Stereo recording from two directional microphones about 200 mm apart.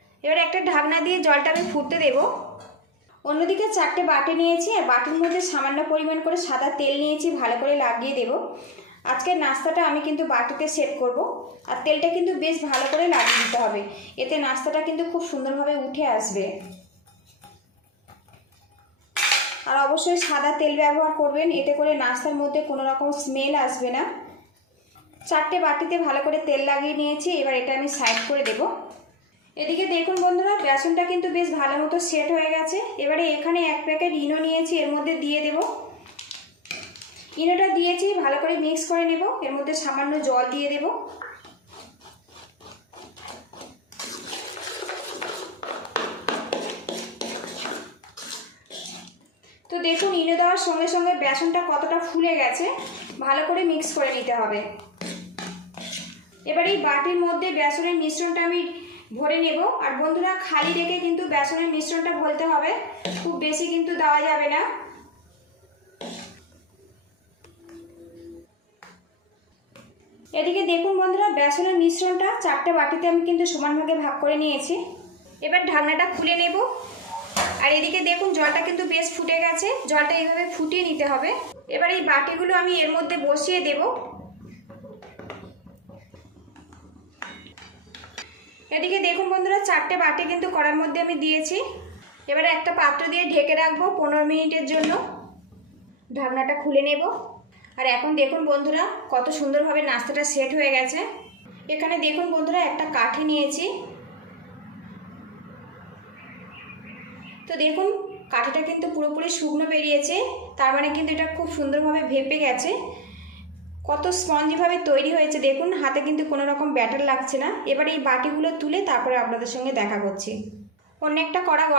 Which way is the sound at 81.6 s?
45° right (ahead or behind).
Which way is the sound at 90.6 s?
45° right (ahead or behind).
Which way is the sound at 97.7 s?
45° right (ahead or behind).